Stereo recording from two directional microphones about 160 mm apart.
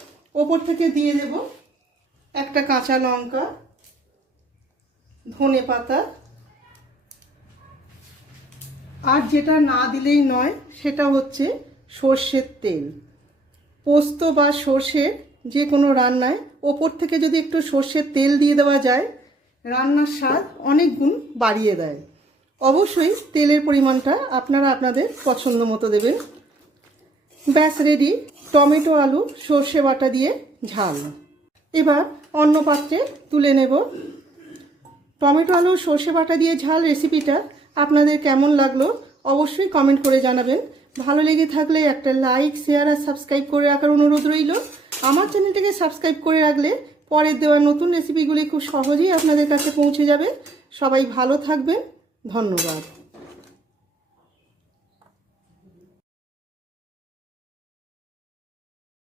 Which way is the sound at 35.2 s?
30° right (ahead or behind).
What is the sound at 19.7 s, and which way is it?
A woman's voice, 75° left (ahead or behind).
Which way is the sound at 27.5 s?
30° right (ahead or behind).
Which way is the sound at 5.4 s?
70° right (ahead or behind).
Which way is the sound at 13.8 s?
35° right (ahead or behind).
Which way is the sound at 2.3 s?
65° right (ahead or behind).